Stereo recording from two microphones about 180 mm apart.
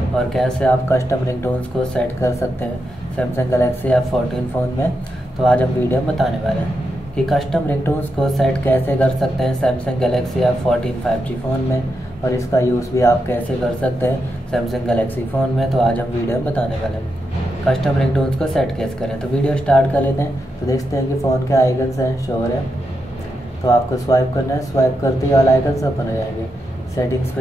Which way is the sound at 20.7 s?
20° left (ahead or behind).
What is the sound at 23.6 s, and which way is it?
Speech, 20° left (ahead or behind).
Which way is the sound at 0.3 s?
5° left (ahead or behind).